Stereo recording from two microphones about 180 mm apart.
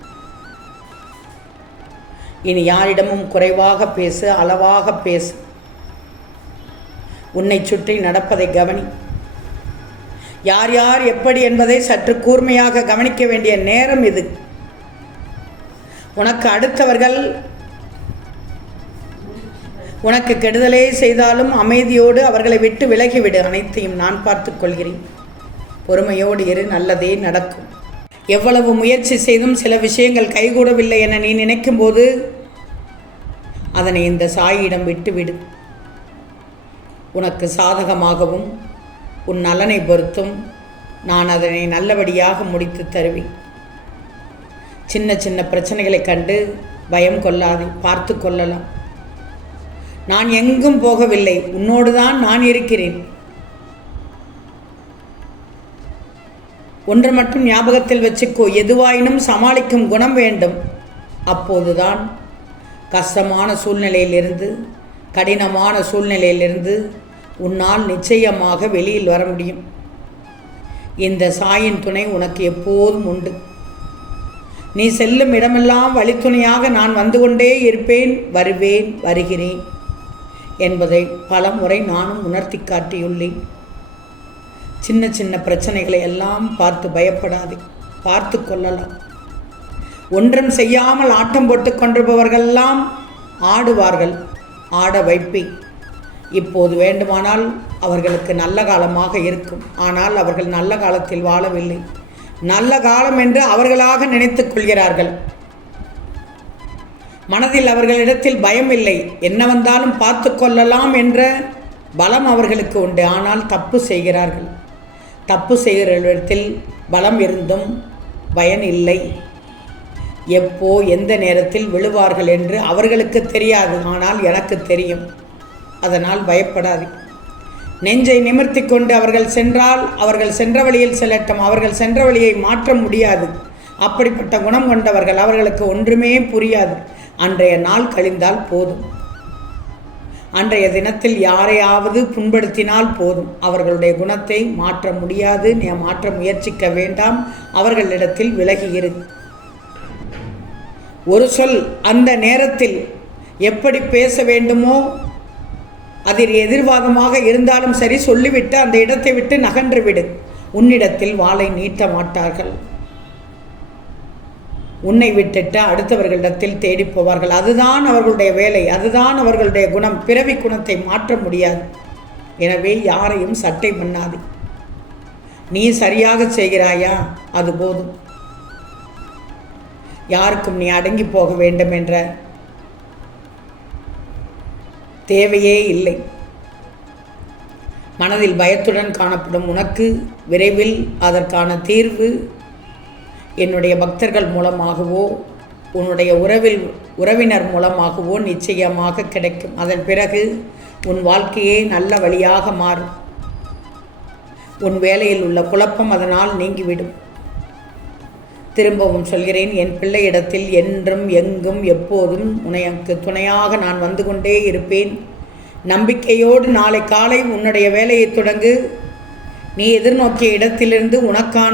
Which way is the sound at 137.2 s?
60° left (ahead or behind).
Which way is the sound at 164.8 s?
45° left (ahead or behind).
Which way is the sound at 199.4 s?
60° left (ahead or behind).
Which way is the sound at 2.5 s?
90° left.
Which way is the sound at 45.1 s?
60° left (ahead or behind).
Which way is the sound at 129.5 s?
65° left (ahead or behind).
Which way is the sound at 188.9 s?
55° left (ahead or behind).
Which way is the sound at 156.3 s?
55° left (ahead or behind).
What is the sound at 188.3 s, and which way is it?
A woman's voice, 45° left (ahead or behind).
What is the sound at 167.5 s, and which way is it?
Speech, 45° left (ahead or behind).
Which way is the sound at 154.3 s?
55° left (ahead or behind).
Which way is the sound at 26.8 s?
90° left.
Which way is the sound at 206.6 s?
55° left (ahead or behind).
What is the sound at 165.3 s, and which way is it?
Speech, 65° left (ahead or behind).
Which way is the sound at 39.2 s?
45° left (ahead or behind).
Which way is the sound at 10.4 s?
90° left.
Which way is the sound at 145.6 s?
60° left (ahead or behind).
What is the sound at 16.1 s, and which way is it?
A man's voice, 90° left.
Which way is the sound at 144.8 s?
45° left (ahead or behind).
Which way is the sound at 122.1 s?
40° left (ahead or behind).